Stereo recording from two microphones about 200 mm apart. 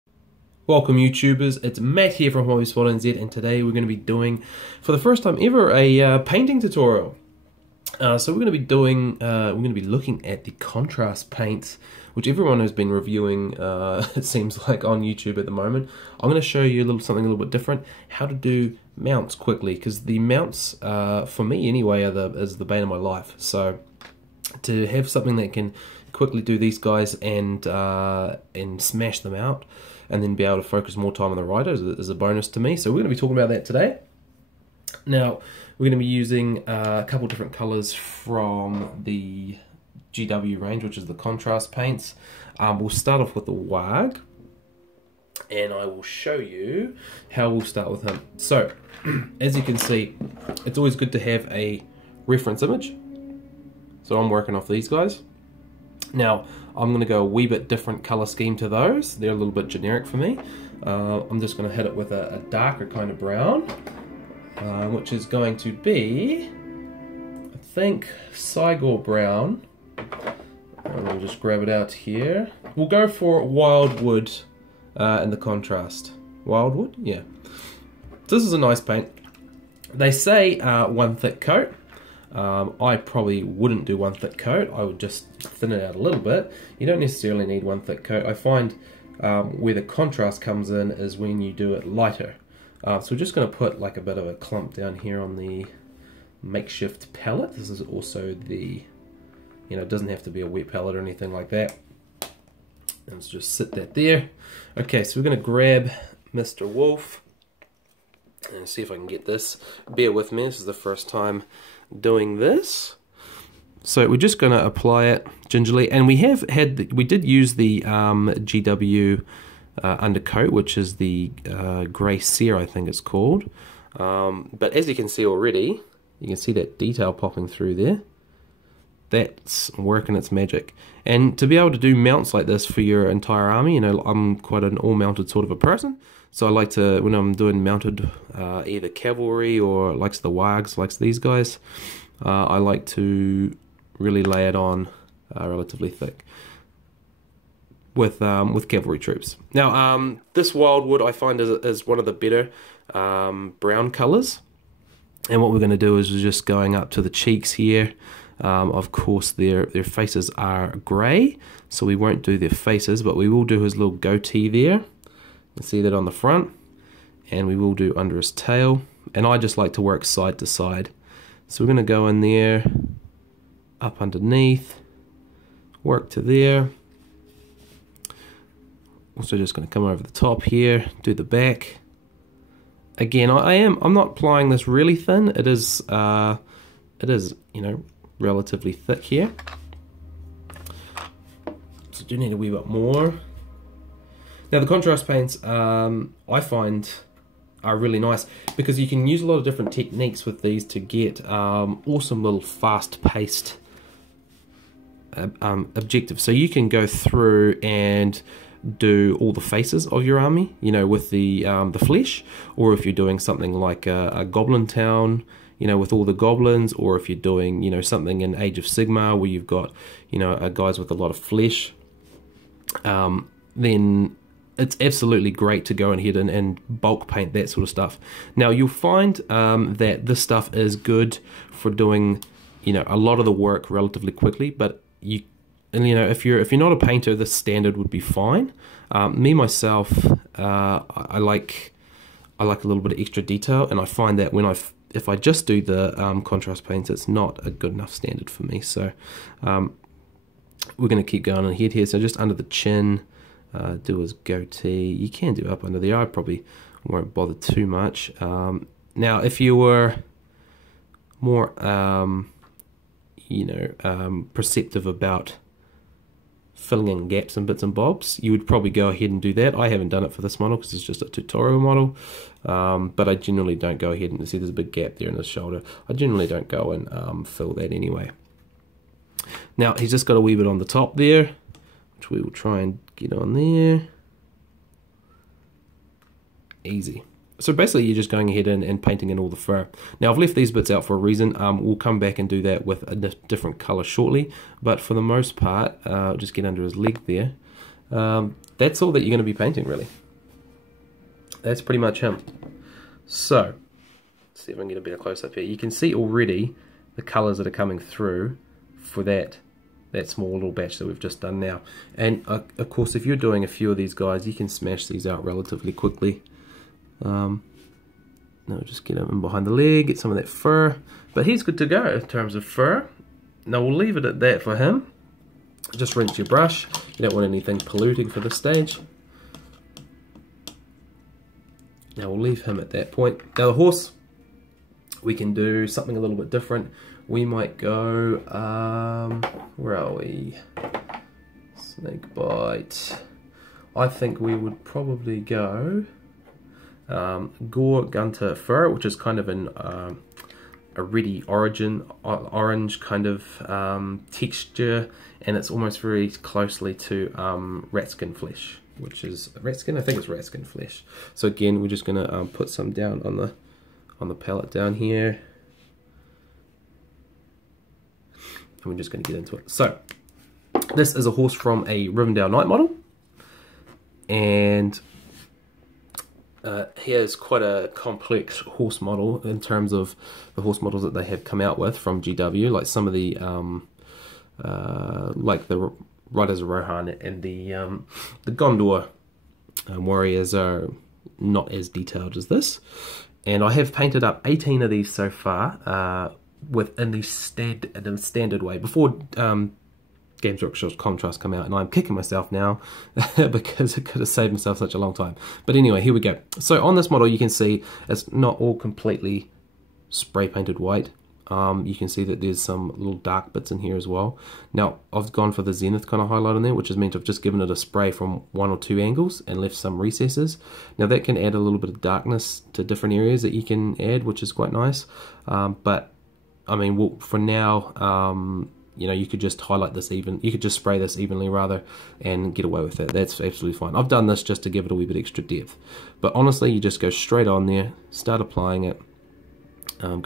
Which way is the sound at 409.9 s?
25° right (ahead or behind).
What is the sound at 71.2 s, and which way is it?
Speech, 40° right (ahead or behind).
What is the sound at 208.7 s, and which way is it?
Speech, 40° right (ahead or behind).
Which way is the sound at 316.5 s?
30° right (ahead or behind).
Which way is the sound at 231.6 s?
40° right (ahead or behind).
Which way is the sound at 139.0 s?
40° right (ahead or behind).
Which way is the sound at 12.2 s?
30° right (ahead or behind).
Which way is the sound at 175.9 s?
40° right (ahead or behind).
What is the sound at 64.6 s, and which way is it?
Speech, 35° right (ahead or behind).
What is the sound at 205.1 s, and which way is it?
Speech, 40° right (ahead or behind).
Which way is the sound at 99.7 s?
45° right (ahead or behind).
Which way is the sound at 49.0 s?
35° right (ahead or behind).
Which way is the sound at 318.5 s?
20° right (ahead or behind).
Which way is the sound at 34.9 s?
40° right (ahead or behind).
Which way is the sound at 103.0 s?
40° right (ahead or behind).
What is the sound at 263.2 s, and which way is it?
Speech, 40° right (ahead or behind).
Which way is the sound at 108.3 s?
40° right (ahead or behind).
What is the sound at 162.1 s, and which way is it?
Speech, 40° right (ahead or behind).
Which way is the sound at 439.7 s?
30° right (ahead or behind).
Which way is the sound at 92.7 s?
40° right (ahead or behind).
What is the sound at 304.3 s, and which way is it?
Speech, 5° right (ahead or behind).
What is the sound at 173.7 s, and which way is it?
Speech, 40° right (ahead or behind).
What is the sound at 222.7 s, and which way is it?
Speech, 40° right (ahead or behind).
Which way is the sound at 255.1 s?
40° right (ahead or behind).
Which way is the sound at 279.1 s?
40° right (ahead or behind).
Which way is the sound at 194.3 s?
40° right (ahead or behind).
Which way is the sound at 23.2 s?
30° right (ahead or behind).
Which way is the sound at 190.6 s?
35° right (ahead or behind).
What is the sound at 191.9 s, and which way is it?
Speech, 30° right (ahead or behind).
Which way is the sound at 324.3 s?
5° right (ahead or behind).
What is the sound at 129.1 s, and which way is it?
Speech, 40° right (ahead or behind).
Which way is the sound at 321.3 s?
Centre (ahead or behind).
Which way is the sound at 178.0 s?
40° right (ahead or behind).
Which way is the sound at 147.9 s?
40° right (ahead or behind).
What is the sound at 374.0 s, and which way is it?
Speech, 15° right (ahead or behind).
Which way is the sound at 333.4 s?
15° right (ahead or behind).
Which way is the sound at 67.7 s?
40° right (ahead or behind).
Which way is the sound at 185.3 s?
35° right (ahead or behind).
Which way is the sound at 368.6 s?
20° right (ahead or behind).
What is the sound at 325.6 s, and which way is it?
Speech, 20° right (ahead or behind).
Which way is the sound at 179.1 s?
40° right (ahead or behind).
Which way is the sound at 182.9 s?
40° right (ahead or behind).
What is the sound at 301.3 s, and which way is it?
Speech, 20° right (ahead or behind).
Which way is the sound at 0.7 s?
35° right (ahead or behind).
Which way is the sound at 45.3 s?
40° right (ahead or behind).